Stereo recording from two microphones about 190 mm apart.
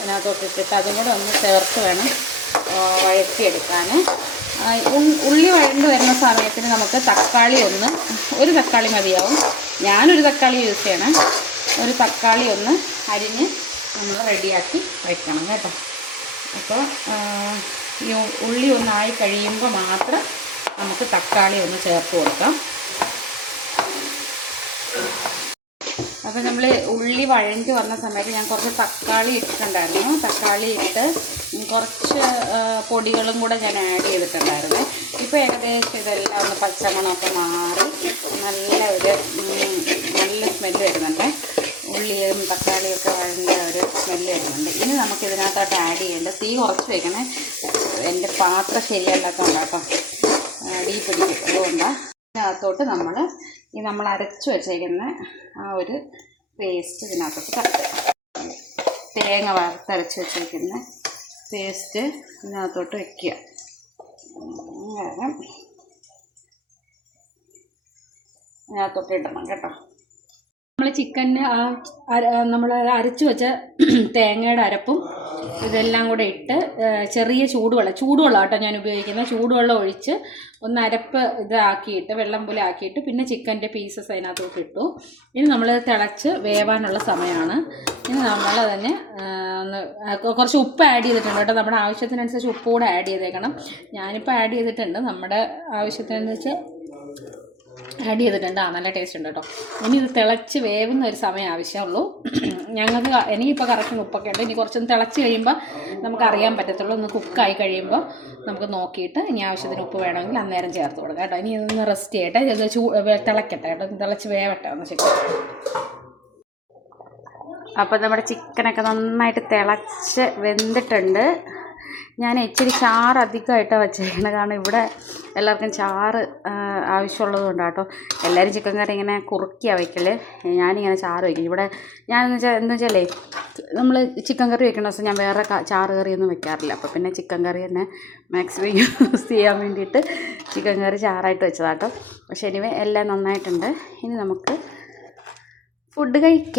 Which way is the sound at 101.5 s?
35° right (ahead or behind).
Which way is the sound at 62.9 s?
5° right (ahead or behind).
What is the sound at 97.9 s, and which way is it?
A woman's voice, 25° right (ahead or behind).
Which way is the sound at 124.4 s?
Centre (ahead or behind).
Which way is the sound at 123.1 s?
10° left (ahead or behind).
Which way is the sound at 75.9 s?
35° right (ahead or behind).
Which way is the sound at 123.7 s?
15° right (ahead or behind).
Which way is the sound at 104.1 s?
35° right (ahead or behind).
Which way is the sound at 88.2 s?
20° right (ahead or behind).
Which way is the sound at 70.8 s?
30° right (ahead or behind).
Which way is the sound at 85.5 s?
30° right (ahead or behind).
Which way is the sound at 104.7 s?
35° right (ahead or behind).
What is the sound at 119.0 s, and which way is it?
A woman's voice, centre (ahead or behind).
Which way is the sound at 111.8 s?
35° right (ahead or behind).